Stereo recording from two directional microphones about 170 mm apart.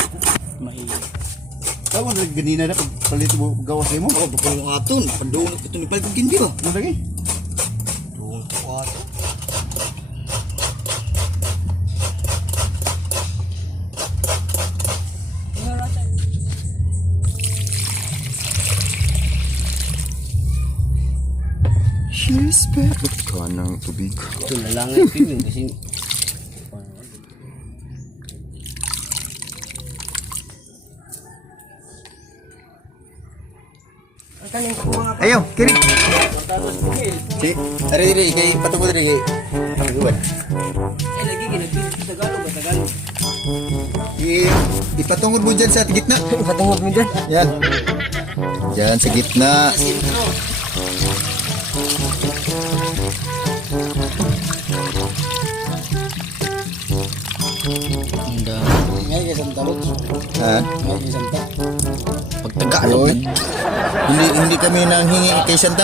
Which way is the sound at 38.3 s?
30° right (ahead or behind).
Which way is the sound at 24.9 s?
20° left (ahead or behind).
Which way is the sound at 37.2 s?
Centre (ahead or behind).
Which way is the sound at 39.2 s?
Centre (ahead or behind).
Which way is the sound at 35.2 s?
5° right (ahead or behind).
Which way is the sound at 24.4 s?
5° right (ahead or behind).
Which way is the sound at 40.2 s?
Centre (ahead or behind).